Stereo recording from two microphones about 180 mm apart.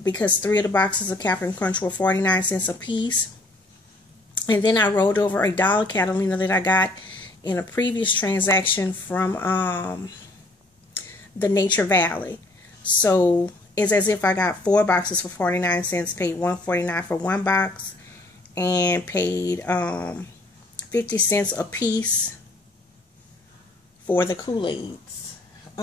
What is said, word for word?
because three of the boxes of Cap'n Crunch were forty-nine cents a piece. And then I rolled over a dollar Catalina that I got in a previous transaction from um, the Nature Valley. So it's as if I got four boxes for forty-nine cents, paid one forty-nine for one box, and paid um, fifty cents a piece for the Kool-Aids.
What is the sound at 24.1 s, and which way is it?
Speech, 15° left (ahead or behind).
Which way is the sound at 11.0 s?
10° left (ahead or behind).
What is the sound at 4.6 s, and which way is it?
Speech, 25° left (ahead or behind).